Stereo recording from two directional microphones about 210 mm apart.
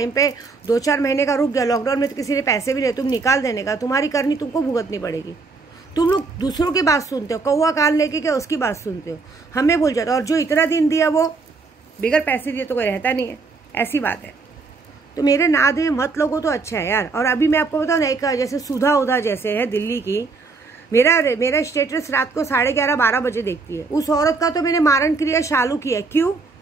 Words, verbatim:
Time पे दो चार महीने का रुक गया, लॉकडाउन में तो किसी ने पैसे भी नहीं, तुम निकाल देने का, तुम्हारी करनी तुमको भुगतनी पड़ेगी। तुम लोग दूसरों की बात सुनते हो, कौवा कान लेके क्या उसकी बात सुनते हो, हमें भूल जाते हो। और जो इतना दिन दिया वो बिगड़ पैसे दिए तो कोई रहता नहीं है, ऐसी बात है। तो मेरे ना दे मत लोगों तो अच्छा है यार। और अभी मैं आपको बताऊँ ना, एक जैसे सुधा उधा जैसे है दिल्ली की, मेरा मेरा स्टेटस रात को साढ़े ग्यारह बारह बजे देखती है। उस औरत का तो मैंने मारण क्रिया चालू किया। क्यों?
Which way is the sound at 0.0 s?
15° left (ahead or behind).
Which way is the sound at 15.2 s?
15° left (ahead or behind).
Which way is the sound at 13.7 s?
10° left (ahead or behind).